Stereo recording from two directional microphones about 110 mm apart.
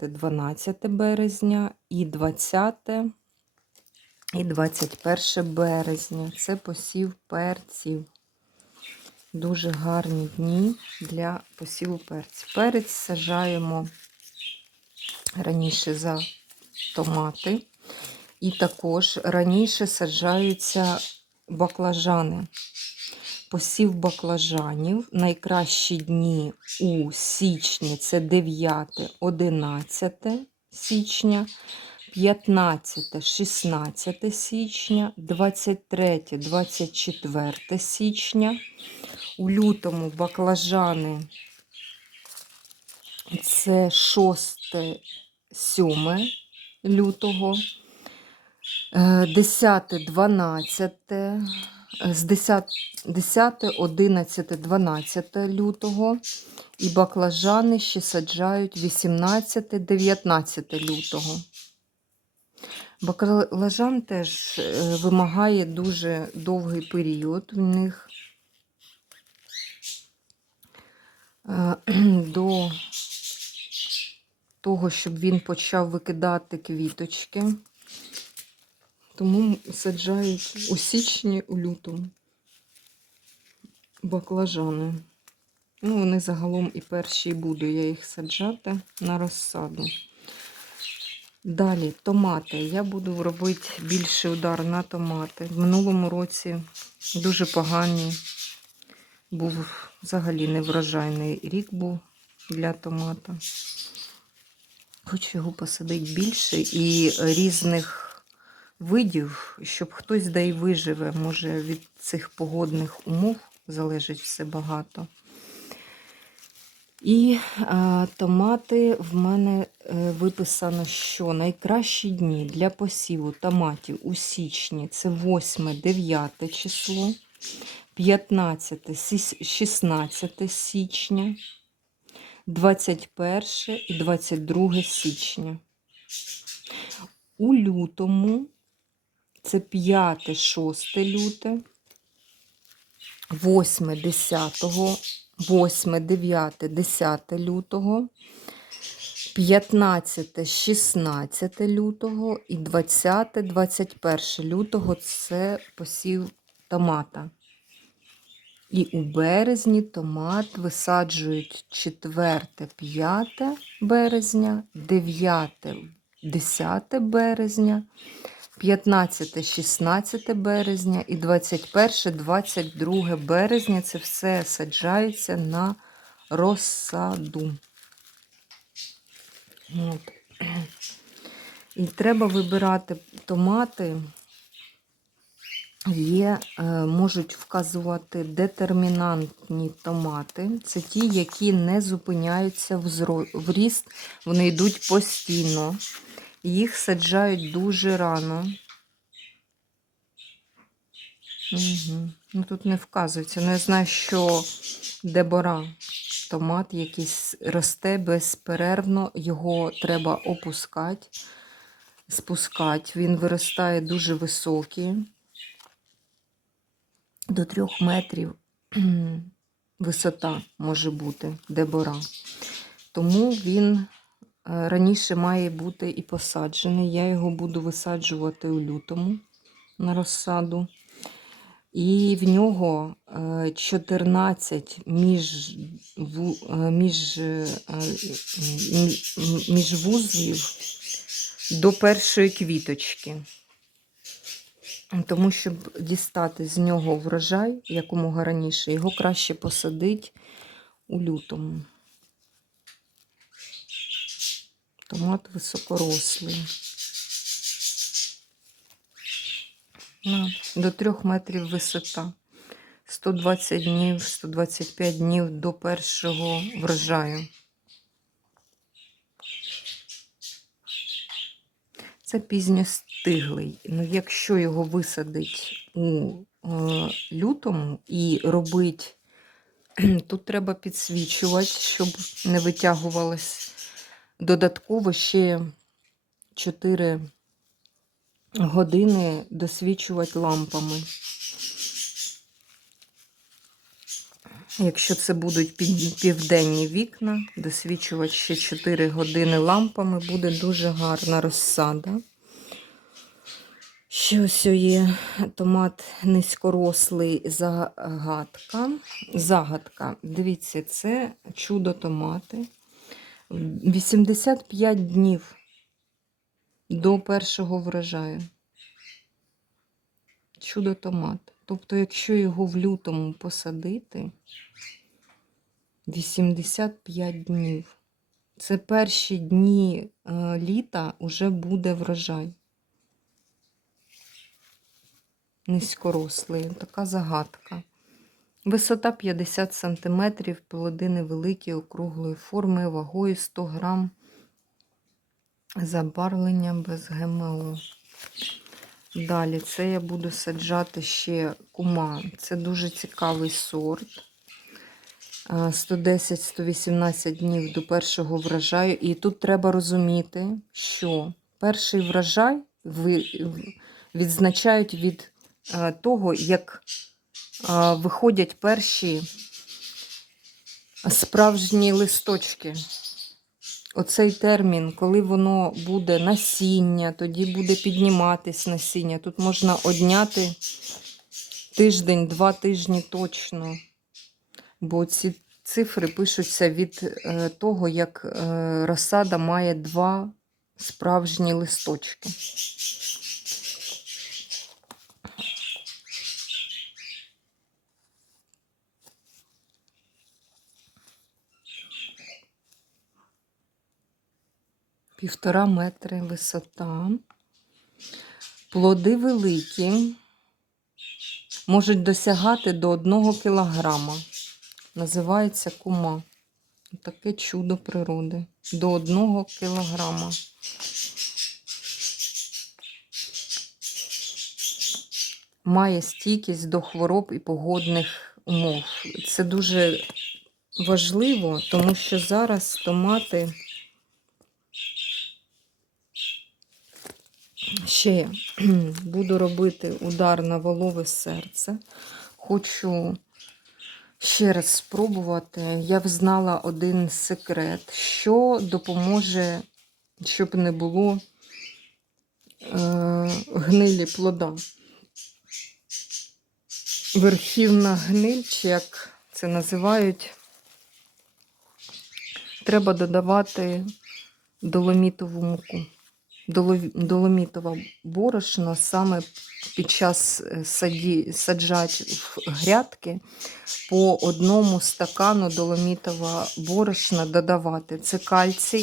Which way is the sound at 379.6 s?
60° right (ahead or behind).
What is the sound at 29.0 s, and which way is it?
Speech, 65° right (ahead or behind).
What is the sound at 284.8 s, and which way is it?
Speech, 40° right (ahead or behind).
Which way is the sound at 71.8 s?
40° right (ahead or behind).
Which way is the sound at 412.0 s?
45° right (ahead or behind).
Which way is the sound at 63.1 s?
40° right (ahead or behind).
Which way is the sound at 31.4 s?
60° right (ahead or behind).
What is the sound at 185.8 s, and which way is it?
Speech, 35° right (ahead or behind).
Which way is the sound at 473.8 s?
35° right (ahead or behind).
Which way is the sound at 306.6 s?
75° right (ahead or behind).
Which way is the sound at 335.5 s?
65° right (ahead or behind).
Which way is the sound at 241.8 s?
20° right (ahead or behind).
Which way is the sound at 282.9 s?
Centre (ahead or behind).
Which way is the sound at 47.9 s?
55° right (ahead or behind).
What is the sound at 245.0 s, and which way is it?
Speech, 25° right (ahead or behind).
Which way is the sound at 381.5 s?
65° right (ahead or behind).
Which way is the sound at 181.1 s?
40° right (ahead or behind).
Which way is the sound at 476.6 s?
30° right (ahead or behind).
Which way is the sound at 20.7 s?
50° right (ahead or behind).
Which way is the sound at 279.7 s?
20° left (ahead or behind).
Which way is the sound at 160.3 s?
25° right (ahead or behind).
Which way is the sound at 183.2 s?
40° right (ahead or behind).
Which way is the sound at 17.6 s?
40° right (ahead or behind).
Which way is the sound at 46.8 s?
50° right (ahead or behind).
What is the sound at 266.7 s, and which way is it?
Speech, 25° right (ahead or behind).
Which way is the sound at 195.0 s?
20° right (ahead or behind).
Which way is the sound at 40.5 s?
60° right (ahead or behind).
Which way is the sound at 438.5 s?
90° right.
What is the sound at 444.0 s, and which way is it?
Speech, 40° right (ahead or behind).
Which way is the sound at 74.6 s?
40° right (ahead or behind).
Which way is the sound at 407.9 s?
40° right (ahead or behind).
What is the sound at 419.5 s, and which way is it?
Speech, 15° right (ahead or behind).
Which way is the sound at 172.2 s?
25° right (ahead or behind).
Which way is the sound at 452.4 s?
55° right (ahead or behind).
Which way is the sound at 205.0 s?
30° right (ahead or behind).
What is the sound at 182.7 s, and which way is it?
Speech, 25° right (ahead or behind).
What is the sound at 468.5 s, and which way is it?
Speech, 15° right (ahead or behind).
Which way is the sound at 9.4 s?
50° right (ahead or behind).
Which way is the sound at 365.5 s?
15° right (ahead or behind).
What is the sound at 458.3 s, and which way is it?
Speech, 40° right (ahead or behind).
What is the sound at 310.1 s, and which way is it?
Speech, 80° right.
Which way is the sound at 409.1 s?
40° right (ahead or behind).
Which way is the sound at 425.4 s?
35° right (ahead or behind).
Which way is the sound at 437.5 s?
75° right (ahead or behind).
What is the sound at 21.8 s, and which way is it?
Speech, 60° right (ahead or behind).